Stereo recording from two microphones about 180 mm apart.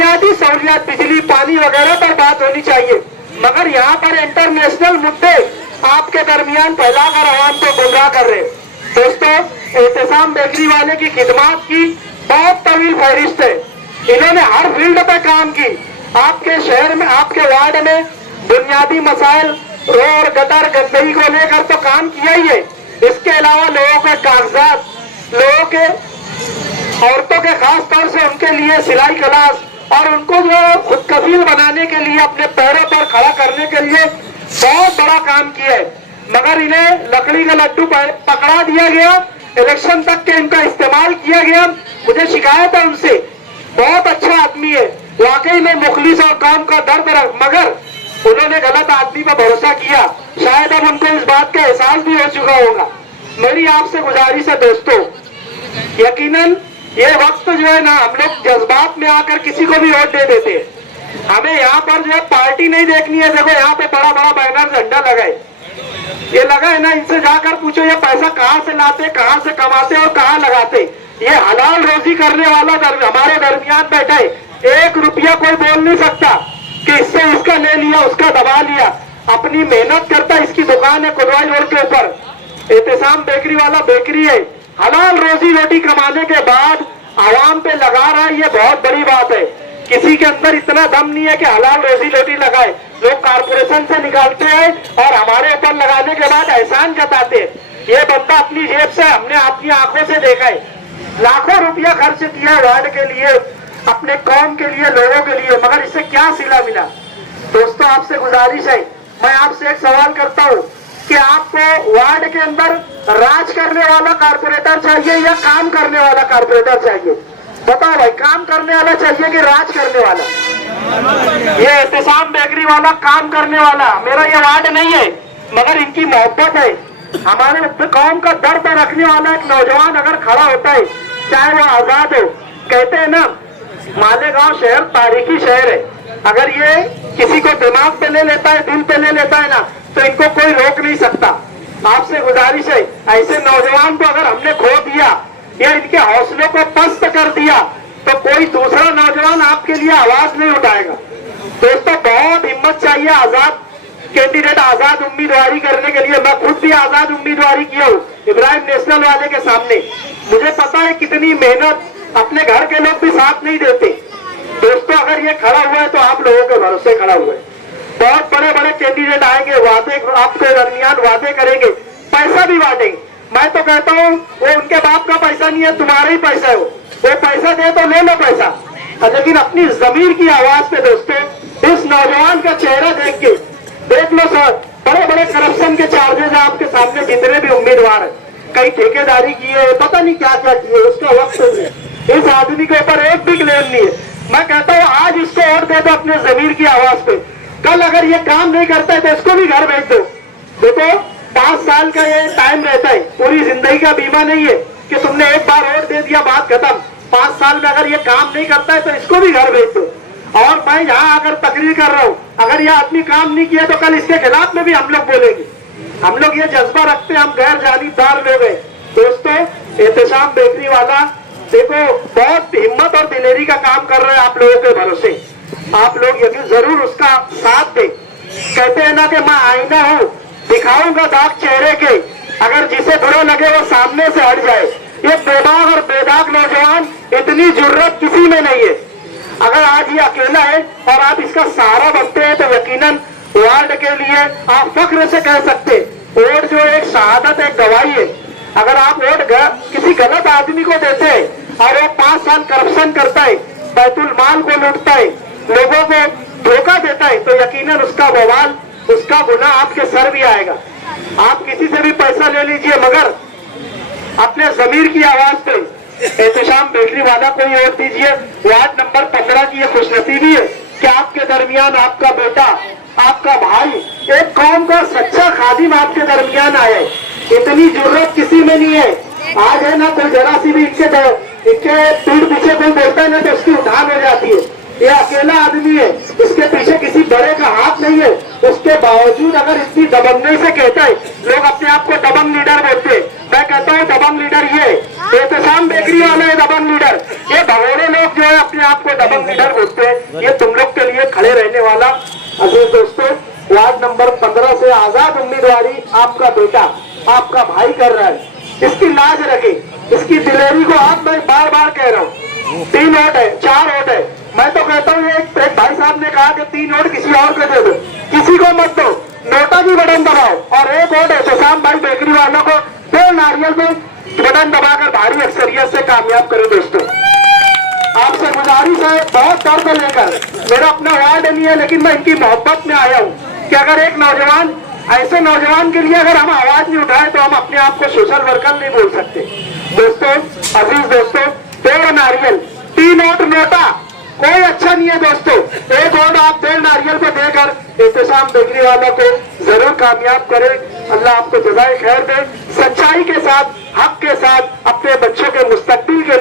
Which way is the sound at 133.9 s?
75° left (ahead or behind).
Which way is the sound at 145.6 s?
70° left (ahead or behind).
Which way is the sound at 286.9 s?
60° left (ahead or behind).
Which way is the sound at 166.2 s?
60° left (ahead or behind).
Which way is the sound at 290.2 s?
70° left (ahead or behind).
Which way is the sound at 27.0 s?
60° left (ahead or behind).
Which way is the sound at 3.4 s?
65° left (ahead or behind).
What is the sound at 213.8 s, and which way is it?
A man's voice, 60° left (ahead or behind).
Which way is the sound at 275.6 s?
65° left (ahead or behind).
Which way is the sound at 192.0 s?
55° left (ahead or behind).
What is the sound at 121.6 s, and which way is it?
Speech, 50° left (ahead or behind).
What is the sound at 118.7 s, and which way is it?
Speech, 85° left.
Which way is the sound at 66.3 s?
65° left (ahead or behind).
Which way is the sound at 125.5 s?
50° left (ahead or behind).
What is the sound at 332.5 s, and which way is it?
A man's voice, 70° left (ahead or behind).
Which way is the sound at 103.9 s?
75° left (ahead or behind).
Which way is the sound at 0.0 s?
60° left (ahead or behind).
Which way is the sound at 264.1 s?
65° left (ahead or behind).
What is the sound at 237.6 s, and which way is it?
A man's voice, 60° left (ahead or behind).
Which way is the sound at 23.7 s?
65° left (ahead or behind).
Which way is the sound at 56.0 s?
70° left (ahead or behind).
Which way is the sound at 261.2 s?
65° left (ahead or behind).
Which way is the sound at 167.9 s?
60° left (ahead or behind).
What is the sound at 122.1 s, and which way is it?
A man's voice, 35° left (ahead or behind).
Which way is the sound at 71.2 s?
65° left (ahead or behind).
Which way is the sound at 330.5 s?
70° left (ahead or behind).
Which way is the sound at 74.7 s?
70° left (ahead or behind).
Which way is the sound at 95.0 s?
60° left (ahead or behind).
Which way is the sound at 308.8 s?
70° left (ahead or behind).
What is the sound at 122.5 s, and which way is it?
A man's voice, 15° left (ahead or behind).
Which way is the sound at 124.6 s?
30° left (ahead or behind).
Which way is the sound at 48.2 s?
60° left (ahead or behind).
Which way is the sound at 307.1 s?
50° left (ahead or behind).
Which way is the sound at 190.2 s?
65° left (ahead or behind).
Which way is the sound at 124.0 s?
15° left (ahead or behind).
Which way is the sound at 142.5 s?
65° left (ahead or behind).